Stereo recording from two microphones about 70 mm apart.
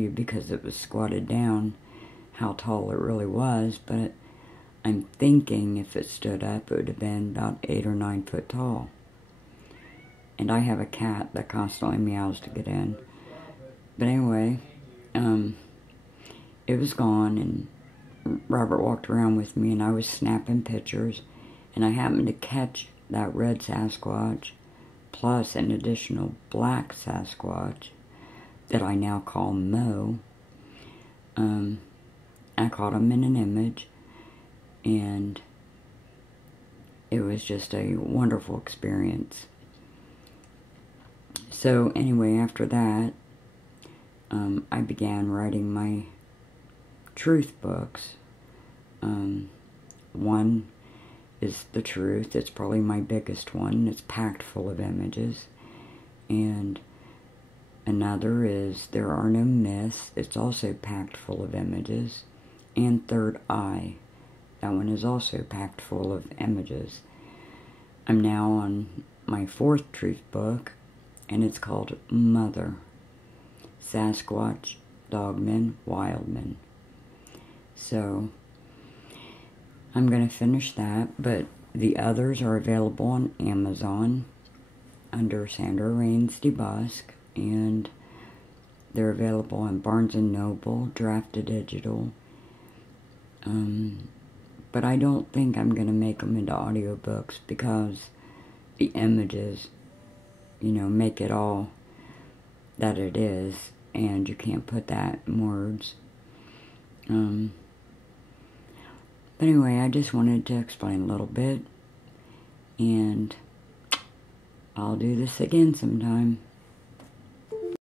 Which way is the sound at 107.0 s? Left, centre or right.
Left.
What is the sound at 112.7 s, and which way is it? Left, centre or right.
Speech, left.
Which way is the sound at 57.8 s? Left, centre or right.
Left.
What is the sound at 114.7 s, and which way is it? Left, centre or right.
Speech, left.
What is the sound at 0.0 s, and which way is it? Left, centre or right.
Speech, left.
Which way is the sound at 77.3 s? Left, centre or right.
Left.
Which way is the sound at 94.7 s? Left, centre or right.
Left.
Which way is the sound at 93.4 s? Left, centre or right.
Left.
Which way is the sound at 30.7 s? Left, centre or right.
Left.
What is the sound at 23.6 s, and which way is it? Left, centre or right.
Speech, left.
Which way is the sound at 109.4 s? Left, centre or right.
Left.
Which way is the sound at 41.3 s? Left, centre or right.
Left.